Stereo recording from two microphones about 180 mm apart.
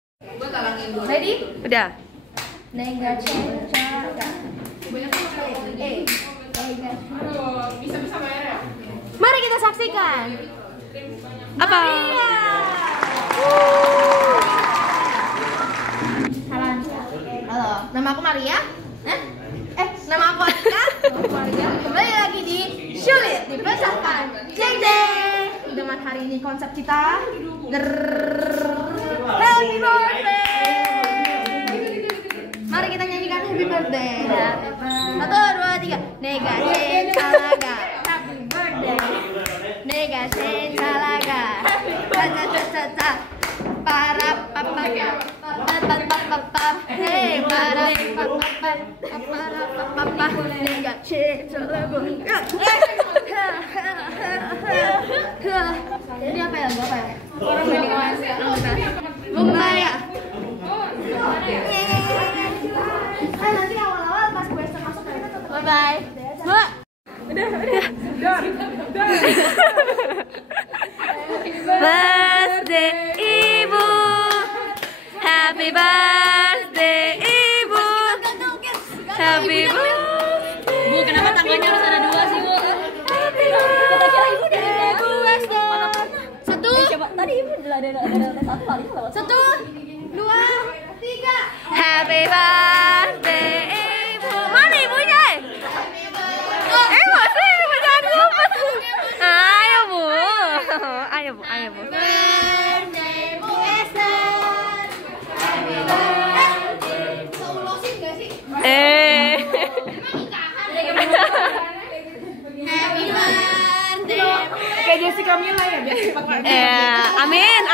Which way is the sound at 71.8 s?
10° left (ahead or behind).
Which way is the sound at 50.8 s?
10° right (ahead or behind).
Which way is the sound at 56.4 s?
5° left (ahead or behind).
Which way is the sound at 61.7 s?
10° left (ahead or behind).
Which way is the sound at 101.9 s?
55° right (ahead or behind).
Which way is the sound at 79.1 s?
Centre (ahead or behind).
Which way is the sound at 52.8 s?
Centre (ahead or behind).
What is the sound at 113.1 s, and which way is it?
Music, 70° right (ahead or behind).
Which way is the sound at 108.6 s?
Centre (ahead or behind).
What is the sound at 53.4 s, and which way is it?
Chatter, 5° right (ahead or behind).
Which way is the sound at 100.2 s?
25° right (ahead or behind).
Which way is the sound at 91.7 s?
10° right (ahead or behind).